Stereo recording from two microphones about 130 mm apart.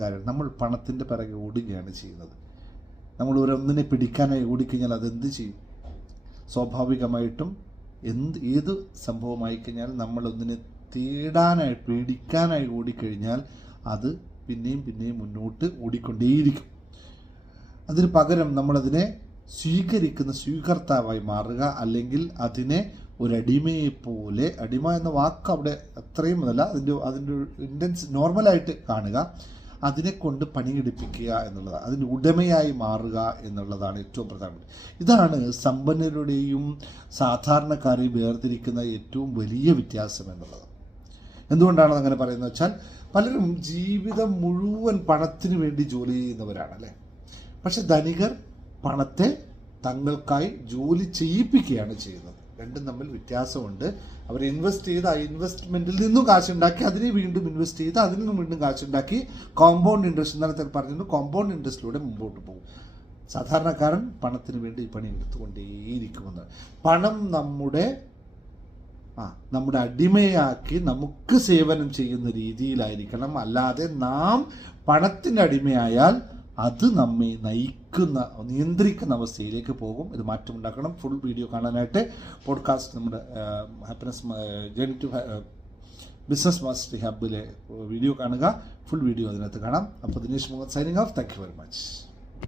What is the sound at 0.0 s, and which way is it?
Speech, 30° right (ahead or behind).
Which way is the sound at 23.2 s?
30° right (ahead or behind).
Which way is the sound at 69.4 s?
30° right (ahead or behind).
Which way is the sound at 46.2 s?
25° right (ahead or behind).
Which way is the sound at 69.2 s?
25° right (ahead or behind).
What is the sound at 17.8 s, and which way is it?
Speech, 30° right (ahead or behind).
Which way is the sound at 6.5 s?
30° right (ahead or behind).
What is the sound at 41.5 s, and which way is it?
Speech, 25° right (ahead or behind).